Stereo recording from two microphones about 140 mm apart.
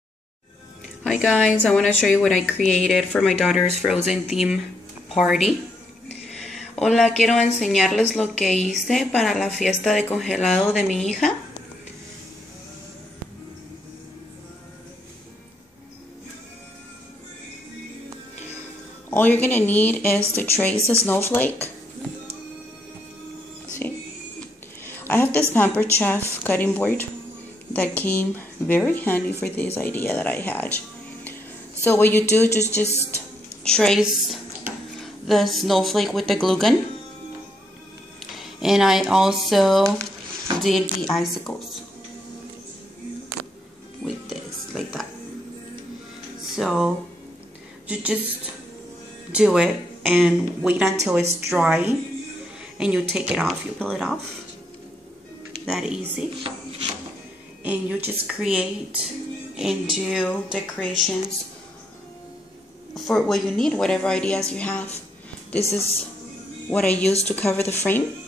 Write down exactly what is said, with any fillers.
Hi guys, I want to show you what I created for my daughter's Frozen theme party. Hola, quiero enseñarles lo que hice para la fiesta de congelado de mi hija. All you're going to need is to trace a snowflake. See? I have this Pampered Chef cutting board that came very handy for this idea that I had. So what you do is just trace the snowflake with the glue gun. And I also did the icicles with this, like that. So you just do it and wait until it's dry and you take it off. You peel it off. That easy. And you just create and do decorations for what you need, whatever ideas you have. This is what I used to cover the frame.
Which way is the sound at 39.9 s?
20° right (ahead or behind).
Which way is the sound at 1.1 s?
5° left (ahead or behind).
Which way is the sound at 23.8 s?
15° left (ahead or behind).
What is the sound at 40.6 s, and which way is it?
Speech, centre (ahead or behind).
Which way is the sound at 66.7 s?
10° left (ahead or behind).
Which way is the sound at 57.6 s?
10° right (ahead or behind).